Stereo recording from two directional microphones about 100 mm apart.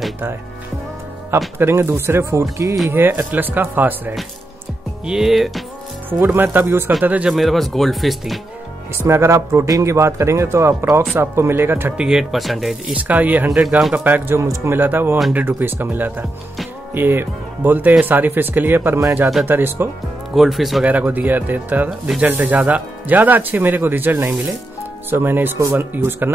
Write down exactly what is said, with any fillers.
रहता है। अब करेंगे दूसरे फूड की, ये है एटलस का फास्ट रेड। ये फूड मैं तब यूज़ करता था जब मेरे पास गोल्ड फिश थी। इसमें अगर आप प्रोटीन की बात करेंगे तो अप्रॉक्स आपको मिलेगा अड़तीस परसेंटेज। इसका ये हंड्रेड ग्राम का पैक जो मुझको मिला था वो हंड्रेड रुपीज़ का मिला था। ये बोलते हैं सारी फिश के लिए, पर मैं ज़्यादातर इसको गोल्ड फिश वगैरह को दिया देता था। रिजल्ट ज़्यादा ज़्यादा अच्छे मेरे को रिजल्ट नहीं मिले, सो मैंने इसको यूज़ करना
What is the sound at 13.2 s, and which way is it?
Speech, 15° right (ahead or behind).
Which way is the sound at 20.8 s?
15° right (ahead or behind).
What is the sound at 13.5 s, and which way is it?
Speech, 5° right (ahead or behind).